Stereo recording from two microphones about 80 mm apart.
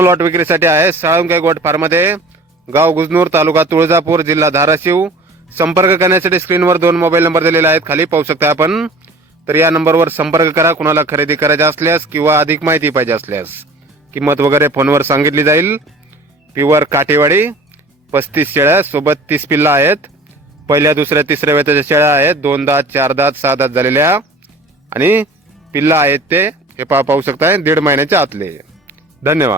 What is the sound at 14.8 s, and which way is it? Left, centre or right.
A man's voice, right.